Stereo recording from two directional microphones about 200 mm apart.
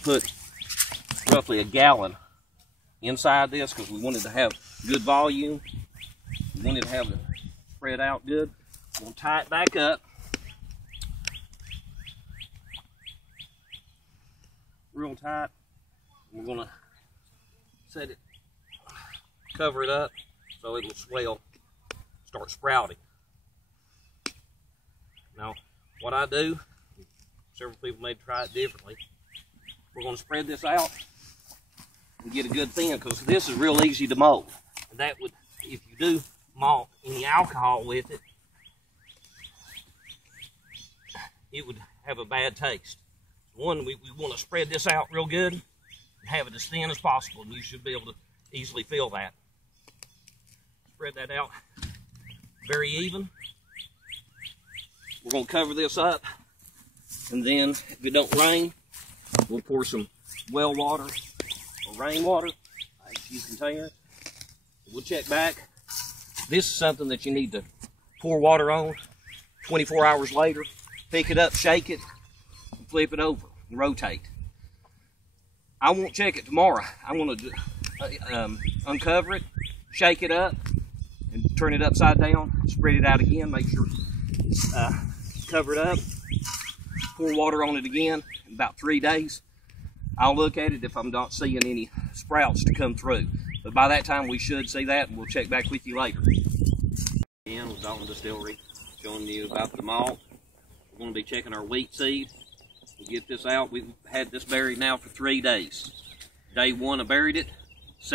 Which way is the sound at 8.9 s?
15° right (ahead or behind).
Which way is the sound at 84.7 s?
Centre (ahead or behind).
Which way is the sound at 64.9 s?
Centre (ahead or behind).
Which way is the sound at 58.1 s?
35° right (ahead or behind).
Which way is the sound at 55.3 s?
5° right (ahead or behind).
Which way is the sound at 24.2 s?
Centre (ahead or behind).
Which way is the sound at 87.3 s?
5° left (ahead or behind).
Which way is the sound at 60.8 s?
Centre (ahead or behind).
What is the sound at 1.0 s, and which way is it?
Speech, 10° right (ahead or behind).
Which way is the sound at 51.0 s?
Centre (ahead or behind).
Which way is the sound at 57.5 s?
20° right (ahead or behind).